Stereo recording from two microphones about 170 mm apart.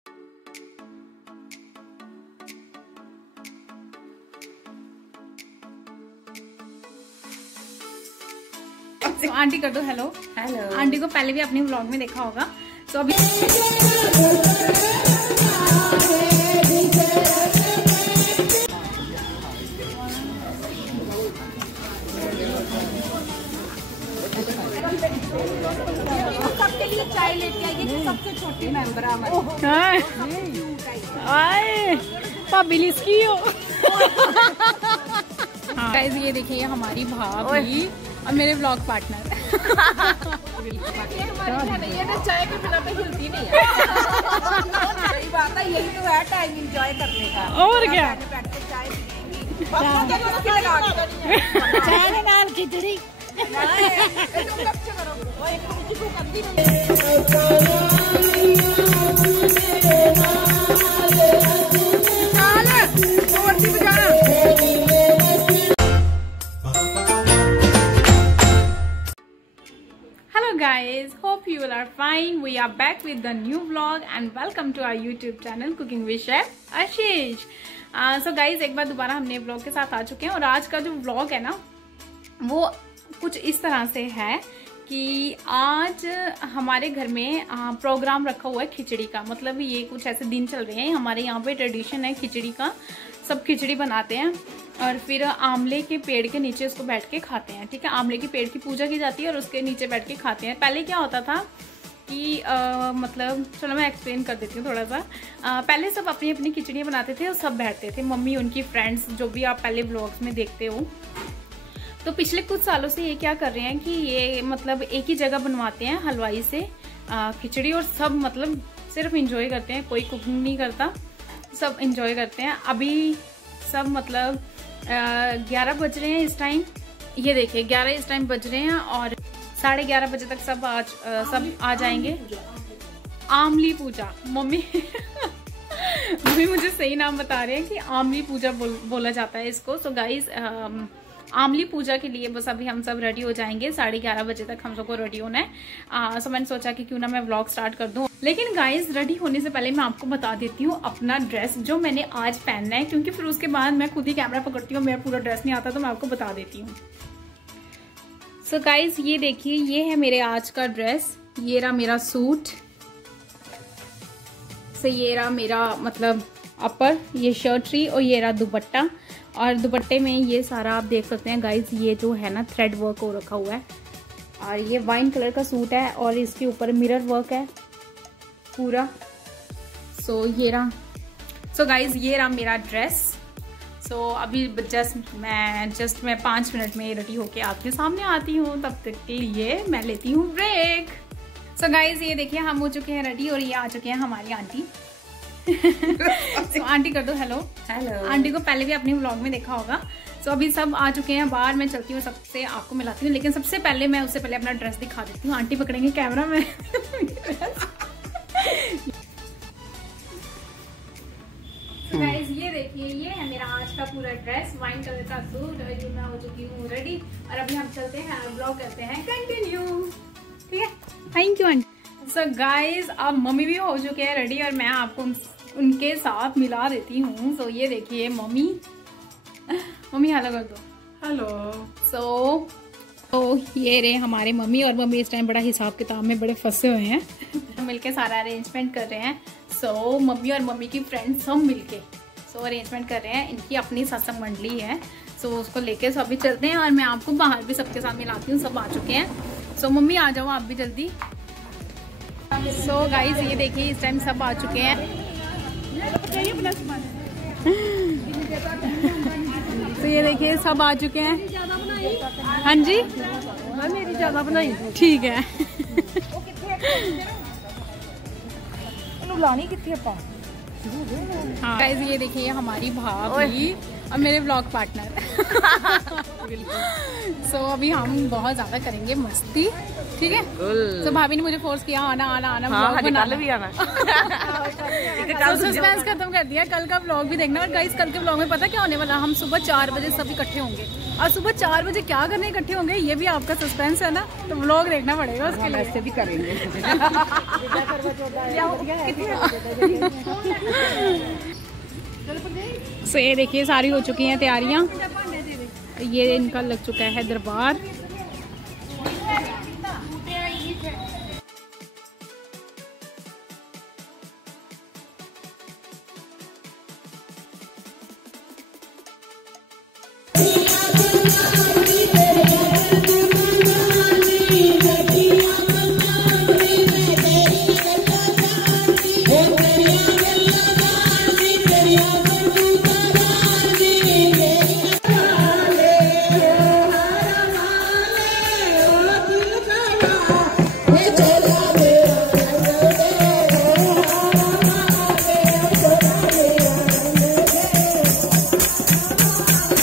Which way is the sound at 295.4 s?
40° right (ahead or behind).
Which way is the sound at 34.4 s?
25° left (ahead or behind).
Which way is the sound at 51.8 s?
45° left (ahead or behind).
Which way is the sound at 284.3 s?
20° left (ahead or behind).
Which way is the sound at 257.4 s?
15° left (ahead or behind).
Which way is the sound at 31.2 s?
10° left (ahead or behind).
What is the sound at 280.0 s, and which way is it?
Speech, 25° left (ahead or behind).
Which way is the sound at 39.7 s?
5° left (ahead or behind).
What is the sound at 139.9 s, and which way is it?
A woman's voice, 5° left (ahead or behind).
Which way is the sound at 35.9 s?
20° left (ahead or behind).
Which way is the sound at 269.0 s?
35° right (ahead or behind).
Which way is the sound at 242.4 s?
Centre (ahead or behind).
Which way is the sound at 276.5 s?
20° left (ahead or behind).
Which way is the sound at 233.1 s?
40° left (ahead or behind).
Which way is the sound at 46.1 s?
20° left (ahead or behind).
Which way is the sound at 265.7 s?
Centre (ahead or behind).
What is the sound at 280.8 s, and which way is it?
Speech, 25° left (ahead or behind).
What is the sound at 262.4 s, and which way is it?
A woman's voice, centre (ahead or behind).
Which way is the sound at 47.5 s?
5° left (ahead or behind).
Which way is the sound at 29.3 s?
5° left (ahead or behind).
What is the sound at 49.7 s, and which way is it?
A woman's voice, 40° left (ahead or behind).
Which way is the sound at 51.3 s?
10° left (ahead or behind).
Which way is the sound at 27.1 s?
25° left (ahead or behind).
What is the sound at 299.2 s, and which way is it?
Speech, 20° left (ahead or behind).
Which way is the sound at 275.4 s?
5° left (ahead or behind).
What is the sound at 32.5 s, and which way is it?
Speech, 25° left (ahead or behind).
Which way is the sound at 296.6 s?
5° left (ahead or behind).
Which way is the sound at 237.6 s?
Centre (ahead or behind).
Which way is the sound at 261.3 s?
60° left (ahead or behind).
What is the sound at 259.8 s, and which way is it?
Speech, 15° left (ahead or behind).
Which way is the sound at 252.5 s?
15° left (ahead or behind).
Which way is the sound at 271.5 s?
20° left (ahead or behind).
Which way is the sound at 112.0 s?
5° left (ahead or behind).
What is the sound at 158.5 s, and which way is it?
A woman's voice, 5° left (ahead or behind).